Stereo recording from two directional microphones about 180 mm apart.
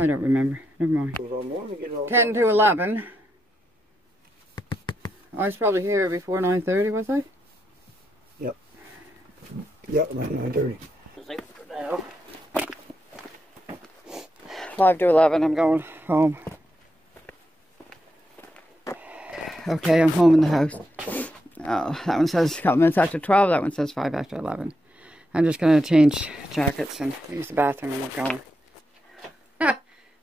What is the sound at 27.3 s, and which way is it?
Speech, 10° right (ahead or behind).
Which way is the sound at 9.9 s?
55° right (ahead or behind).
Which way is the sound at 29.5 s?
5° right (ahead or behind).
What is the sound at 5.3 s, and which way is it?
Speech, 10° right (ahead or behind).